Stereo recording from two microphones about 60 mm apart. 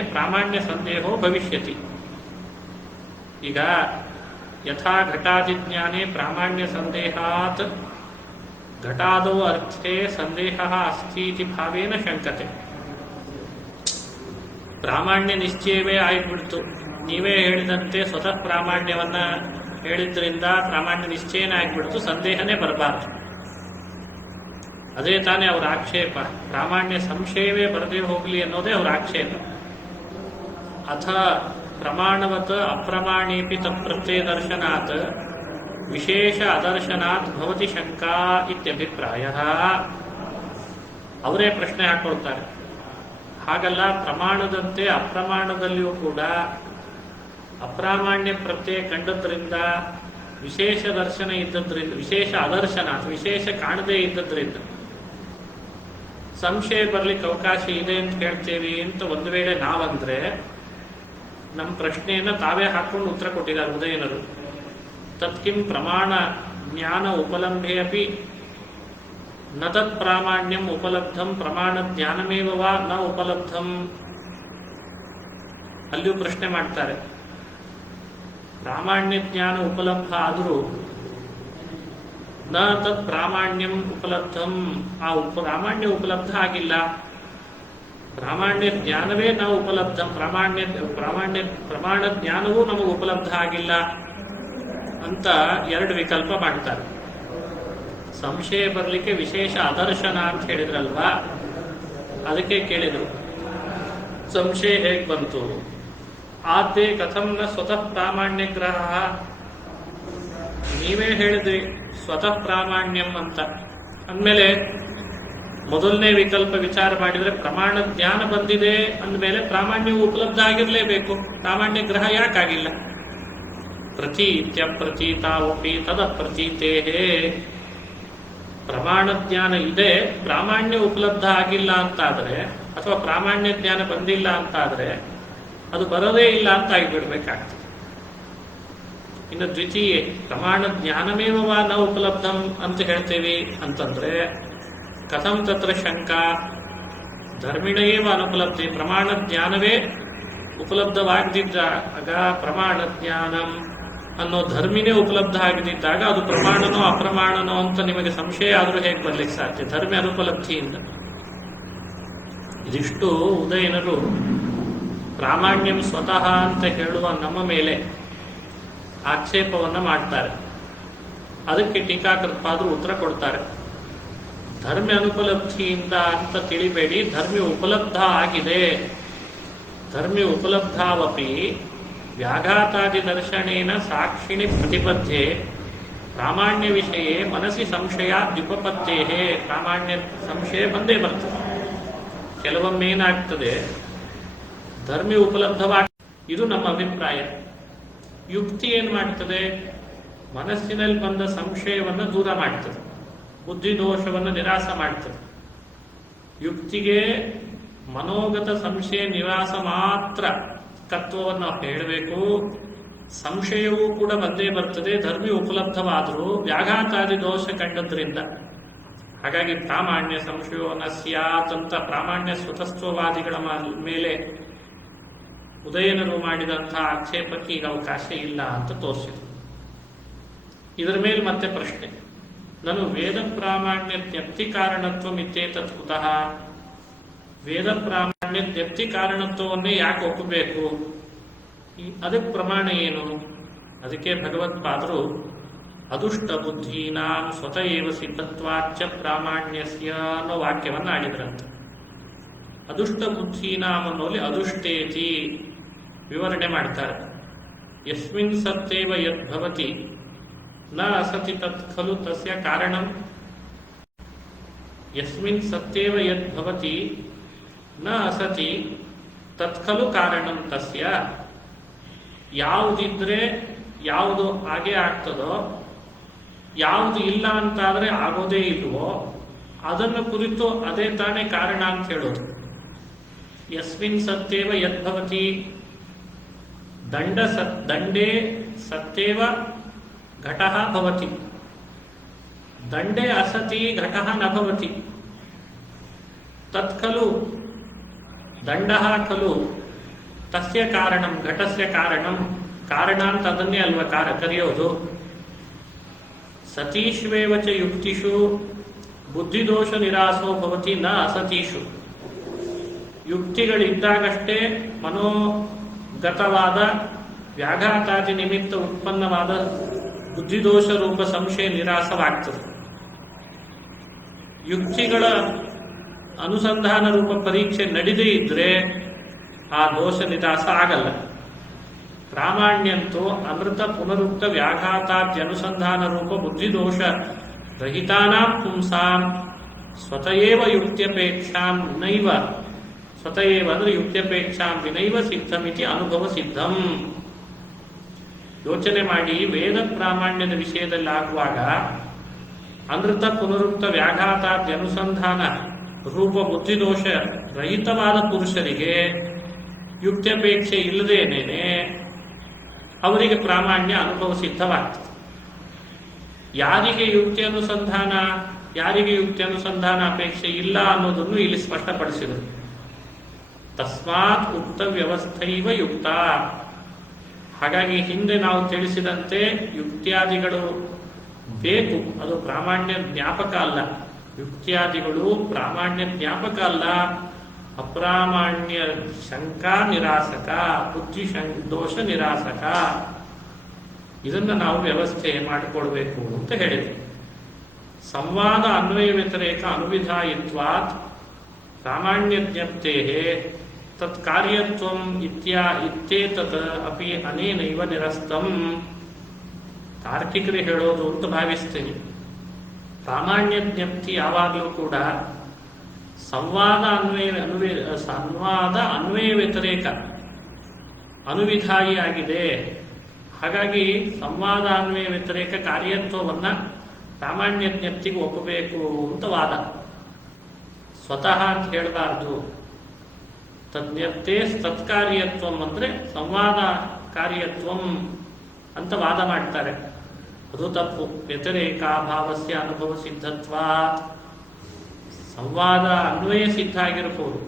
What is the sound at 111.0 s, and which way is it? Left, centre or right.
A man's voice, centre.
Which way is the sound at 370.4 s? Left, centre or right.
Centre.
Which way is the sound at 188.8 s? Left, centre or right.
Centre.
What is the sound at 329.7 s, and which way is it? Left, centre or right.
A man's voice, centre.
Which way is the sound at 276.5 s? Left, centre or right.
Centre.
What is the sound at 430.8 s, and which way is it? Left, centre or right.
A man's voice, centre.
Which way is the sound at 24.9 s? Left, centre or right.
Centre.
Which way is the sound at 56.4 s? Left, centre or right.
Centre.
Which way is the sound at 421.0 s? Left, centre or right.
Centre.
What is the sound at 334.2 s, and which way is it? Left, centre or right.
A man's voice, centre.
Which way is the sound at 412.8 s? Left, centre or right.
Centre.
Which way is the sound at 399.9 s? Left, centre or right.
Centre.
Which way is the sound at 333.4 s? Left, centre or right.
Centre.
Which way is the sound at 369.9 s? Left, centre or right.
Centre.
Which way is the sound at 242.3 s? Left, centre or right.
Centre.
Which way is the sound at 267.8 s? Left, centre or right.
Centre.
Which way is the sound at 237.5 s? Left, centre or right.
Centre.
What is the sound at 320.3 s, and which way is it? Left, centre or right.
A man's voice, centre.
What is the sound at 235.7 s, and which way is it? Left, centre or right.
Speech, centre.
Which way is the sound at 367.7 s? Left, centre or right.
Centre.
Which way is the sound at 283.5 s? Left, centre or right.
Centre.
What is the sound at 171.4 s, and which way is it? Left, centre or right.
Speech, centre.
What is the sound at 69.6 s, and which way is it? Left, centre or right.
A man's voice, centre.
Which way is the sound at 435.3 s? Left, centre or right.
Centre.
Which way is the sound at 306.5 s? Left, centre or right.
Centre.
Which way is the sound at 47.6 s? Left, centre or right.
Centre.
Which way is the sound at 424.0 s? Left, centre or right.
Centre.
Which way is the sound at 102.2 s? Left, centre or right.
Centre.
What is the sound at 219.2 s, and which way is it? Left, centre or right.
A man's voice, centre.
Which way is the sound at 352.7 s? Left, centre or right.
Centre.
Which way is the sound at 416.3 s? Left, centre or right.
Centre.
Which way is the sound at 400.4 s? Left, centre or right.
Centre.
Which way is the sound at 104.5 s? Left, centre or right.
Centre.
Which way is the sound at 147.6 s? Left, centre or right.
Centre.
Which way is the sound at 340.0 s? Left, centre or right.
Centre.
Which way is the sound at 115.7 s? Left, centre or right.
Centre.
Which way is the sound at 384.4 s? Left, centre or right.
Centre.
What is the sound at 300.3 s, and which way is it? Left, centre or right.
Speech, centre.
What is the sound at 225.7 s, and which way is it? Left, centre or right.
A man's voice, centre.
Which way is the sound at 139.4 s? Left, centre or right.
Centre.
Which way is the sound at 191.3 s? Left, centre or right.
Left.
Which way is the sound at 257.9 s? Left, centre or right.
Centre.